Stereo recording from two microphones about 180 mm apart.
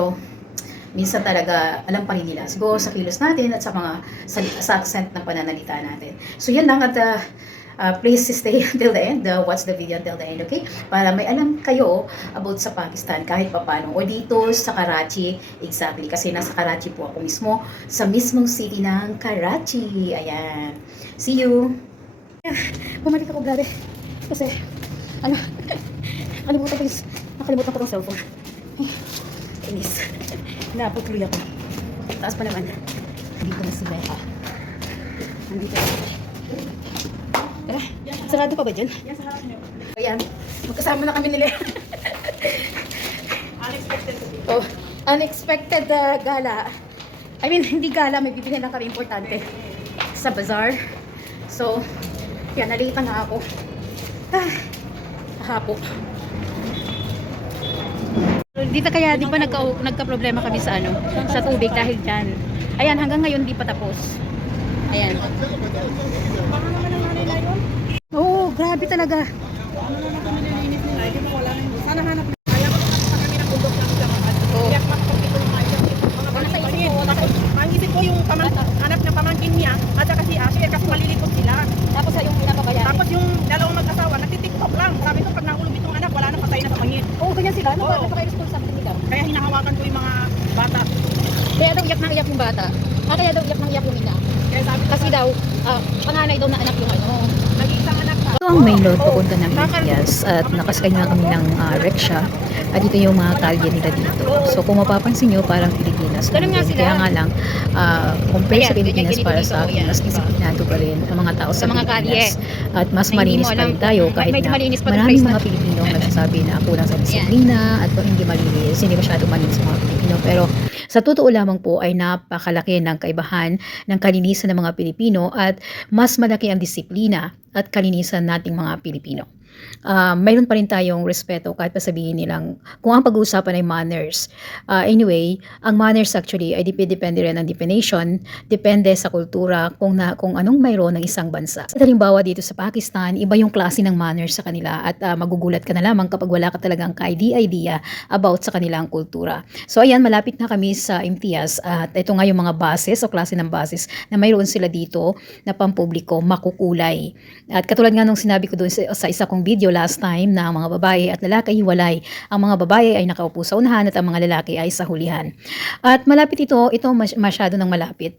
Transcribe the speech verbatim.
minsan talaga alam pa rin nila siguro sa kilos natin at sa mga sa, sa accent ng pananalita natin. So yan lang, at uh, uh, please stay until the end, uh, watch the video until the end, okay? Para may alam kayo about sa Pakistan kahit papano, o dito sa Karachi, exactly, kasi nasa Karachi po ako mismo, sa mismong city ng Karachi. Ayan, see you. Bumalik ako, grabe, kasi ano, nakalimutan ko yung nakalimutan ko yung cellphone. Inis. Napatuloy ako. Taas pa naman. Nandito na si Becca. Nandito na si Tara, sarado pa ba dyan? Yes, sarado nyo. Ayan, magkasama na kami nila. Unexpected to be. Oh, unexpected uh, gala. I mean, hindi gala, may bibili lang kami importante sa bazaar. So, yan, nalita na ako. Ah, hapo. Dito kaya di ba nagka, nagka-problema kami sa ano, sa tubig dahil dyan. Ayan, hanggang ngayon di pa tapos. Ayan. Oo, oh, grabe talaga. Sana hanap na. Kaya ko sa kami ng bundok namin sa mga. Kaya makapagpito ng mga isip ko. Ang isip ko yung hanap ng pamangkin niya at saka si Asher kasi malilikot sila. Tapos yung pinapabayaan. Tapos yung dalawang mag-asawa, nagtitiktok lang. Sabi ko pag nahulog itong anak, wala na patay na sa pangit. Oo, ganyan sila. Ano ba? Napaka-responsibility ka. Kaya hinahawakan ko yung mga bata. Kaya daw iyak nang iyak yung bata. Ah, kaya daw iyak nang iyak yung ina. Kaya sabi kasi daw, uh, panganay daw na anak yung ano. Nag-iisang anak ka. Ito ang main road papunta ng Ilyas at nakasakay nga kami ng uh, rickshaw. At ito yung mga kalye nila dito. So kung mapapansin nyo, parang Pilipinas. Kaya nga lang, uh, compare sa Pilipinas para sa akin, mas disiplinado pa rin ang mga tao sa Pilipinas. At mas malinis pa rin tayo kahit na maraming mga Pilipino nagsasabi na kulang sa disiplina at hindi malinis, hindi masyado malinis sa mga Pilipino. Pero sa totoo lamang po ay napakalaki ng kaibahan ng kalinisan ng mga Pilipino at mas malaki ang disiplina at kalinisan nating mga Pilipino. Uh, mayroon pa rin tayong respeto kahit pa sabihin nilang kung ang pag-uusapan ay manners. Uh, anyway, ang manners actually ay depende rin ang definition, depende sa kultura kung, na, kung anong mayroon ng isang bansa. Halimbawa dito sa Pakistan, iba yung klase ng manners sa kanila at uh, magugulat ka na lamang kapag wala ka talagang ka-idea about sa kanilang kultura. So ayan, malapit na kami sa Imtiaz at ito nga yung mga buses o klase ng buses na mayroon sila dito na pampubliko, makukulay. At katulad nga nung sinabi ko doon sa, sa isa kong video last time na mga babae at lalaki hiwalay. Ang mga babae ay nakaupo sa unahan at ang mga lalaki ay sa hulihan. At malapit ito, ito masyado ng malapit.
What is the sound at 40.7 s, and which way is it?
A woman's voice, 20° left (ahead or behind).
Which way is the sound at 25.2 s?
20° left (ahead or behind).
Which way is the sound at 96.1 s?
25° left (ahead or behind).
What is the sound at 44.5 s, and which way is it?
A woman's voice, 20° left (ahead or behind).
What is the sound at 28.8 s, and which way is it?
A woman's voice, 25° left (ahead or behind).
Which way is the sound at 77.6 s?
50° right (ahead or behind).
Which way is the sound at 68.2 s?
20° left (ahead or behind).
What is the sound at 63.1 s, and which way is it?
A woman's voice, centre (ahead or behind).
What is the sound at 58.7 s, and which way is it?
Speech, 5° left (ahead or behind).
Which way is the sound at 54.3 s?
15° left (ahead or behind).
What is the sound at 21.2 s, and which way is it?
A woman's voice, 15° left (ahead or behind).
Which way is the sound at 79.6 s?
55° right (ahead or behind).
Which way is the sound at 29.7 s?
10° left (ahead or behind).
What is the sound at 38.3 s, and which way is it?
A woman's voice, 35° left (ahead or behind).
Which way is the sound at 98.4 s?
Centre (ahead or behind).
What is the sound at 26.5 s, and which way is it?
A woman's voice, 15° left (ahead or behind).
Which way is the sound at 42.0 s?
15° left (ahead or behind).